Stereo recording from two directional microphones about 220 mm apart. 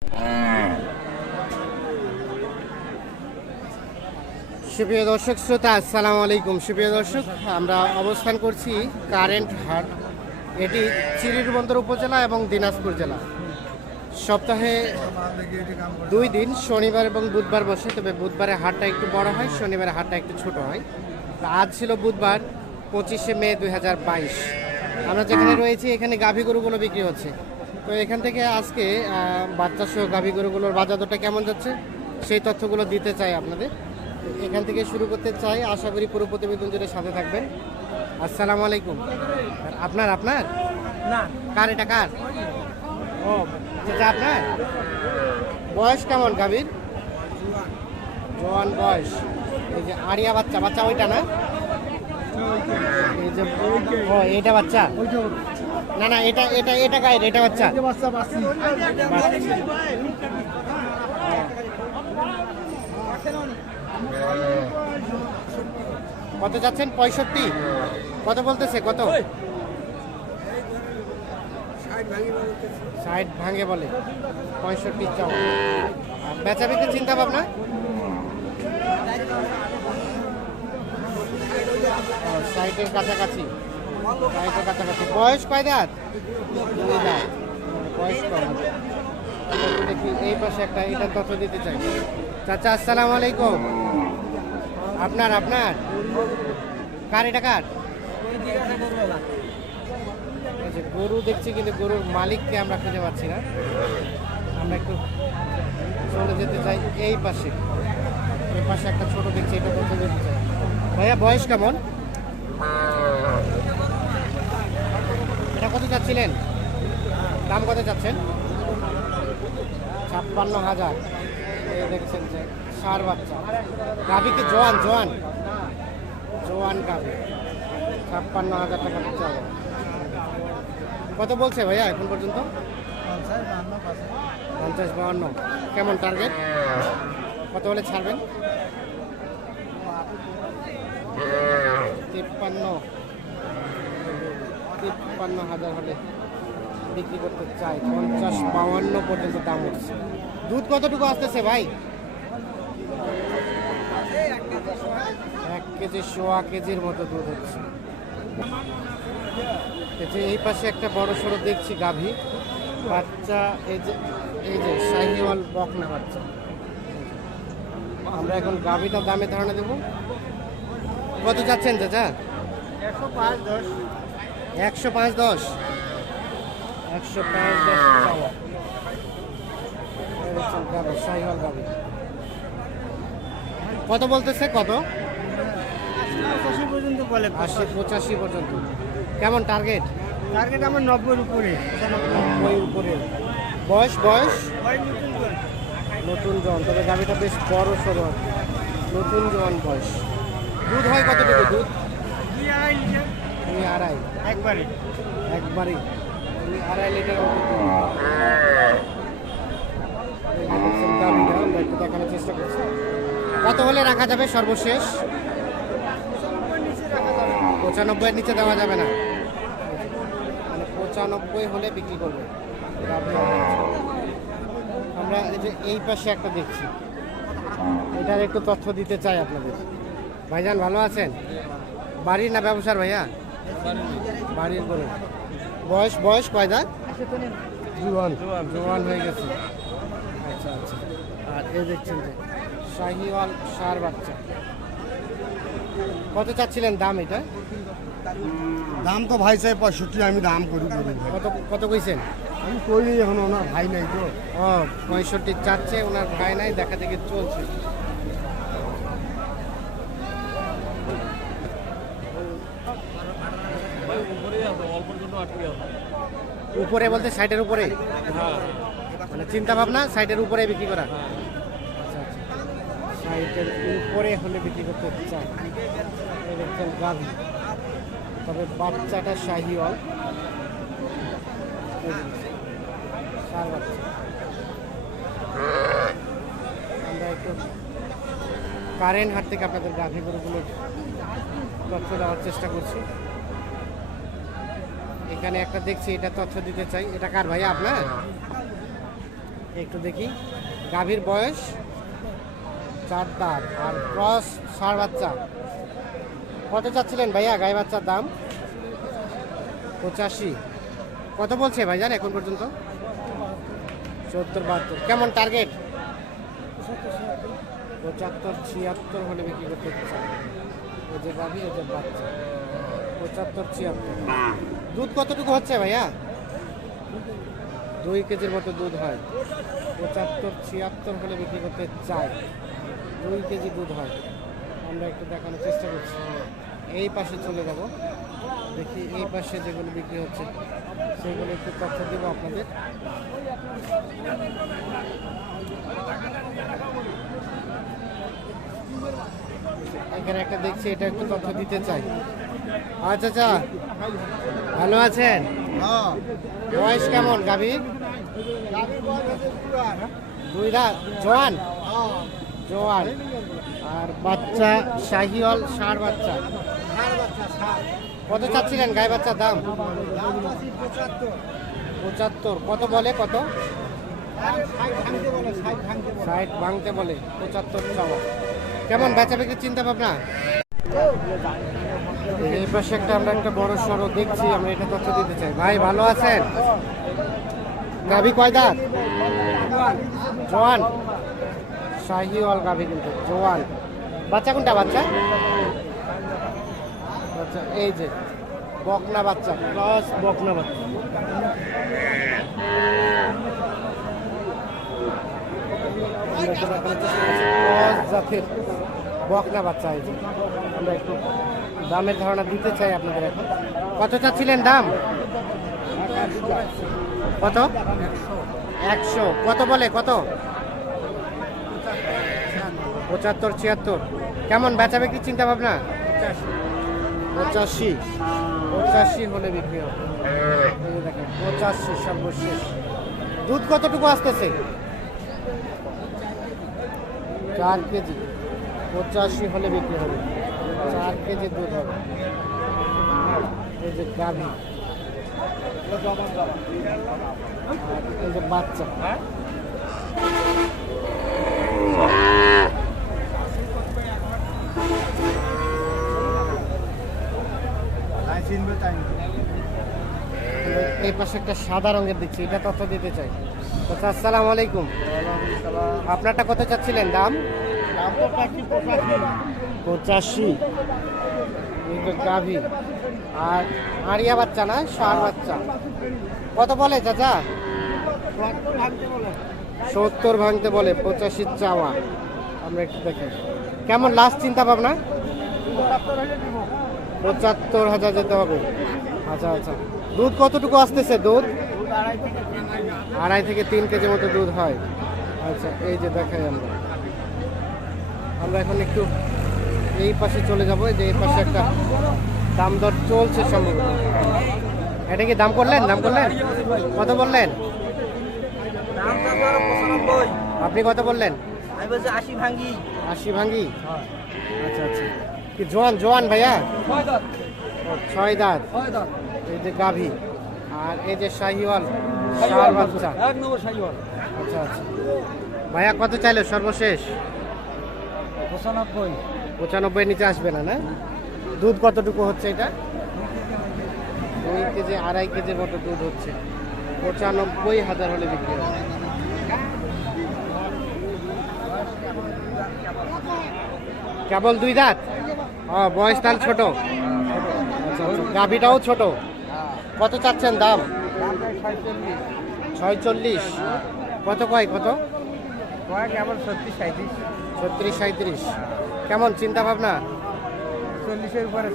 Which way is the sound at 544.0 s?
5° right (ahead or behind).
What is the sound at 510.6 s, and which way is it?
Speech, 10° right (ahead or behind).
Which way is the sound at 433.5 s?
10° right (ahead or behind).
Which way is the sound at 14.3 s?
5° right (ahead or behind).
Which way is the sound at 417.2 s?
10° right (ahead or behind).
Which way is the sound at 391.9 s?
5° right (ahead or behind).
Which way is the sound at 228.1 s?
10° right (ahead or behind).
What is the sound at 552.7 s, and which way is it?
Speech, centre (ahead or behind).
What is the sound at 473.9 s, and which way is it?
Speech, 5° right (ahead or behind).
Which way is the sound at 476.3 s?
10° right (ahead or behind).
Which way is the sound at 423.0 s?
10° right (ahead or behind).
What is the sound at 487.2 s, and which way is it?
Speech, 10° right (ahead or behind).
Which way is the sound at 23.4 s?
5° right (ahead or behind).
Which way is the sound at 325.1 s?
10° right (ahead or behind).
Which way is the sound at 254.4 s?
50° right (ahead or behind).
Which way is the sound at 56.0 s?
15° right (ahead or behind).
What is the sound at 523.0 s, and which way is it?
Speech, 30° left (ahead or behind).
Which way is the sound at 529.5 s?
5° right (ahead or behind).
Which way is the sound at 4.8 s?
Centre (ahead or behind).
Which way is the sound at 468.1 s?
35° left (ahead or behind).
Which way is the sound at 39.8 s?
10° right (ahead or behind).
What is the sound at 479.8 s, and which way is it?
Speech, 5° right (ahead or behind).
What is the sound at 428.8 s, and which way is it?
Speech, 10° right (ahead or behind).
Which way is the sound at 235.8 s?
15° right (ahead or behind).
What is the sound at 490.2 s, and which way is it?
Speech, 10° right (ahead or behind).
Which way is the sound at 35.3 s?
10° right (ahead or behind).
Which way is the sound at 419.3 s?
10° right (ahead or behind).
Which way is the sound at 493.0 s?
5° right (ahead or behind).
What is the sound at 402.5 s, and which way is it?
Moo, 15° left (ahead or behind).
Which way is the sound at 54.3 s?
25° right (ahead or behind).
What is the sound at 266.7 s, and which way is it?
Speech, 10° right (ahead or behind).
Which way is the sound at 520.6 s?
10° right (ahead or behind).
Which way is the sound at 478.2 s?
40° left (ahead or behind).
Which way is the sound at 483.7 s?
10° right (ahead or behind).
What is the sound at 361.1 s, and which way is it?
Speech, 10° right (ahead or behind).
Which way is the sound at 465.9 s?
10° right (ahead or behind).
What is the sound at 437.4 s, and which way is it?
Speech, 15° right (ahead or behind).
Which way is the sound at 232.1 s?
10° right (ahead or behind).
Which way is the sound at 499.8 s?
10° right (ahead or behind).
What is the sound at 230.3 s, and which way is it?
Speech, 20° right (ahead or behind).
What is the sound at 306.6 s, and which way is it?
Speech, 5° right (ahead or behind).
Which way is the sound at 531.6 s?
15° right (ahead or behind).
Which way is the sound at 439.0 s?
15° right (ahead or behind).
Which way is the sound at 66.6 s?
10° right (ahead or behind).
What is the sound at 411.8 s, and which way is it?
Speech, 5° right (ahead or behind).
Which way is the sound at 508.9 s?
40° left (ahead or behind).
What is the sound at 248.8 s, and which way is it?
A man's voice, 50° right (ahead or behind).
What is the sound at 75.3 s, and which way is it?
Speech, 5° left (ahead or behind).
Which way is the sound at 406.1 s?
40° right (ahead or behind).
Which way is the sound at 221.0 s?
10° right (ahead or behind).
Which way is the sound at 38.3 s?
10° right (ahead or behind).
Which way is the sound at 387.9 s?
15° right (ahead or behind).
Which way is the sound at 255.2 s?
20° right (ahead or behind).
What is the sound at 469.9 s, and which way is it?
Speech, 25° right (ahead or behind).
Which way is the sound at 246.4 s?
10° right (ahead or behind).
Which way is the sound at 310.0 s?
10° right (ahead or behind).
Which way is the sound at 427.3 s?
20° right (ahead or behind).